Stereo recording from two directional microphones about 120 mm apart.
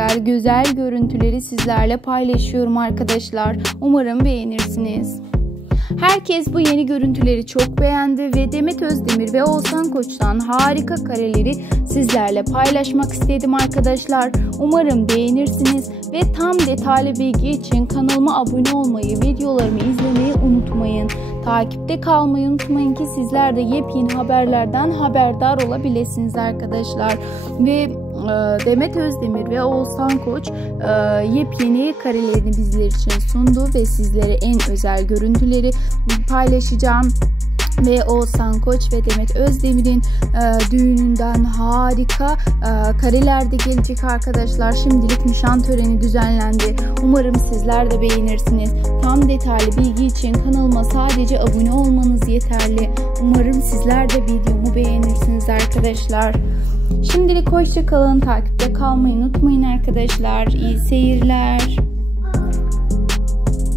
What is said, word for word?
Güzel görüntüleri sizlerle paylaşıyorum arkadaşlar. Umarım beğenirsiniz. Herkes bu yeni görüntüleri çok beğendi ve Demet Özdemir ve Oğuzhan Koç'tan harika kareleri sizlerle paylaşmak istedim arkadaşlar. Umarım beğenirsiniz ve tam detaylı bilgi için kanalıma abone olmayı, videolarımı izlemeyi unutmayın. Takipte kalmayı unutmayın ki sizler de yepyeni haberlerden haberdar olabilirsiniz arkadaşlar. Ve Demet Özdemir ve Oğuzhan Koç yepyeni karelerini bizler için sundu ve sizlere en özel görüntüleri paylaşacağım. Ve Oğuzhan Koç ve Demet Özdemir'in e, düğününden harika e, kareler de gelecek arkadaşlar. Şimdilik nişan töreni düzenlendi. Umarım sizler de beğenirsiniz. Tam detaylı bilgi için kanalıma sadece abone olmanız yeterli. Umarım sizler de videomu beğenirsiniz arkadaşlar. Şimdilik hoşça kalın. Takipte kalmayı unutmayın arkadaşlar. İyi seyirler.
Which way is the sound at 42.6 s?
30° right (ahead or behind).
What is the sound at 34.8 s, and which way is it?
Speech, 30° right (ahead or behind).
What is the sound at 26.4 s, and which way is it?
Music, 40° right (ahead or behind).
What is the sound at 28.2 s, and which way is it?
Music, 40° right (ahead or behind).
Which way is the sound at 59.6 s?
60° right (ahead or behind).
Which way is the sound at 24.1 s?
55° left (ahead or behind).